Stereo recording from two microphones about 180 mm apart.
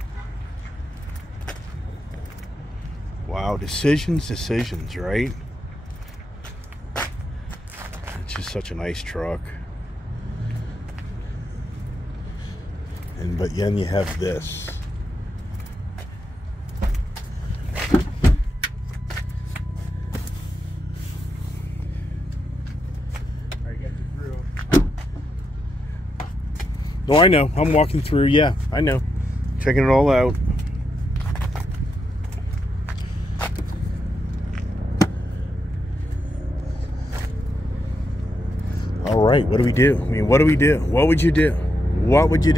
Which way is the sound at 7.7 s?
10° right (ahead or behind).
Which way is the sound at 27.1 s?
30° left (ahead or behind).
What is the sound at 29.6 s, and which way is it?
Speech, centre (ahead or behind).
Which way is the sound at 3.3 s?
Centre (ahead or behind).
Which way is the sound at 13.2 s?
20° left (ahead or behind).